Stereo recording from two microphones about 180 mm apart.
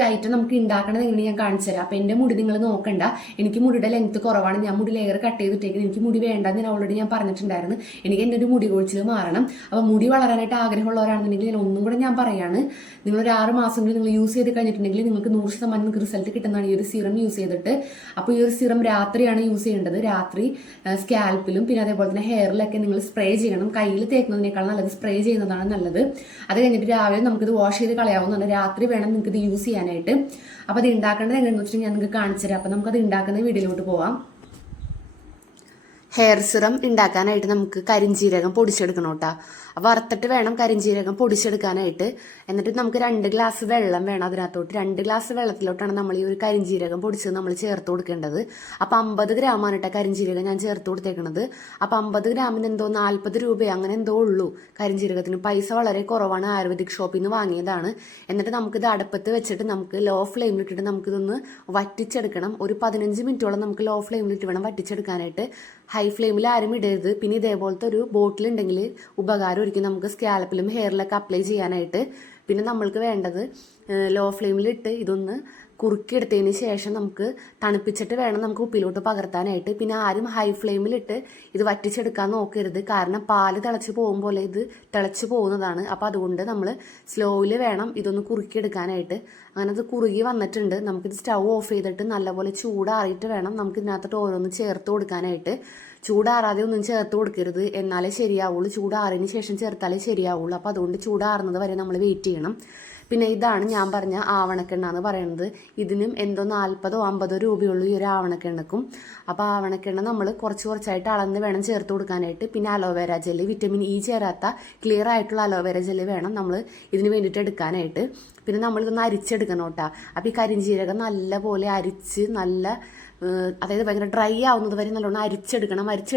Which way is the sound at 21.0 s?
Centre (ahead or behind).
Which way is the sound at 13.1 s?
Centre (ahead or behind).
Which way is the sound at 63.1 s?
15° left (ahead or behind).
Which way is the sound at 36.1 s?
20° left (ahead or behind).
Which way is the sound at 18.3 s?
Centre (ahead or behind).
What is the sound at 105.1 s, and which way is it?
A woman's voice, 15° left (ahead or behind).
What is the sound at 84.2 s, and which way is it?
A woman's voice, 15° left (ahead or behind).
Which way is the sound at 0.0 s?
Centre (ahead or behind).